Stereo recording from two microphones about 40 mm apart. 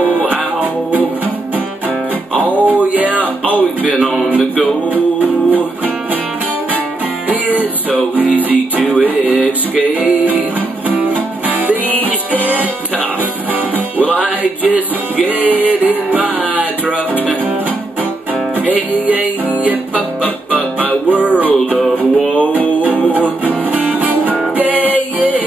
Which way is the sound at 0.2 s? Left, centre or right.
Right.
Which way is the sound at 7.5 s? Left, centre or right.
Right.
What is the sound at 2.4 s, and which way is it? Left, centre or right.
Music, right.